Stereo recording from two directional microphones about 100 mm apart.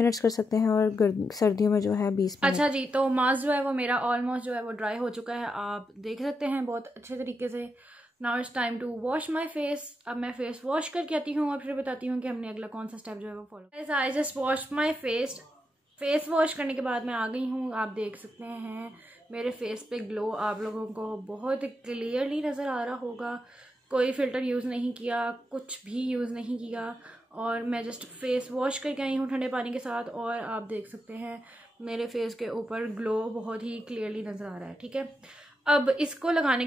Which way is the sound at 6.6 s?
25° right (ahead or behind).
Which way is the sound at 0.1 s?
30° left (ahead or behind).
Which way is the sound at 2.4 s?
10° right (ahead or behind).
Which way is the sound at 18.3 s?
15° right (ahead or behind).